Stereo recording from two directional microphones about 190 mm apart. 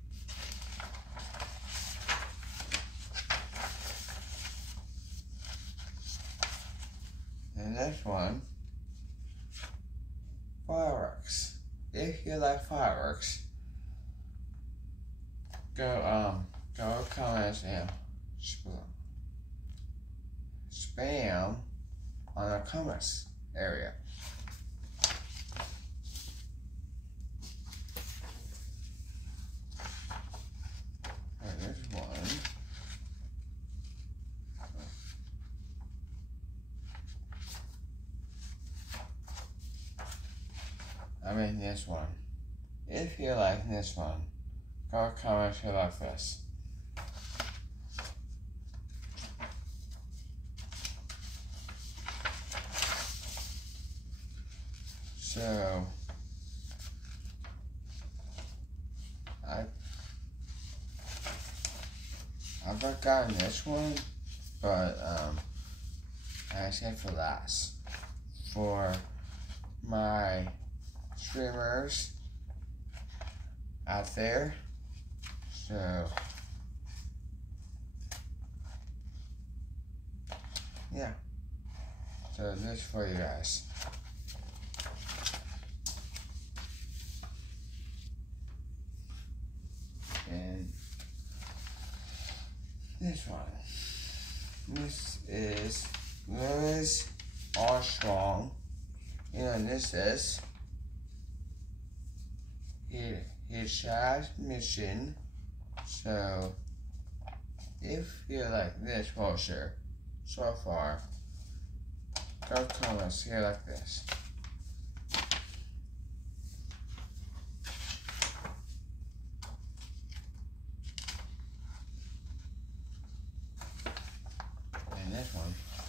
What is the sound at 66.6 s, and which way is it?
Speech, 20° right (ahead or behind).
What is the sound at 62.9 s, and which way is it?
Speech, 20° right (ahead or behind).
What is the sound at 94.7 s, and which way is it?
Speech, 15° right (ahead or behind).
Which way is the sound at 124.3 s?
15° right (ahead or behind).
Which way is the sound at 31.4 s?
5° right (ahead or behind).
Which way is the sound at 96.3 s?
15° right (ahead or behind).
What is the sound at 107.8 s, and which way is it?
Speech, 20° right (ahead or behind).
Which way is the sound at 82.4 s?
20° right (ahead or behind).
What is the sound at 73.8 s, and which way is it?
Speech, 20° right (ahead or behind).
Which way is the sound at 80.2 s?
20° right (ahead or behind).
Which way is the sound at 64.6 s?
15° right (ahead or behind).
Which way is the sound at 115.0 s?
35° left (ahead or behind).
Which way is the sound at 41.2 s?
20° right (ahead or behind).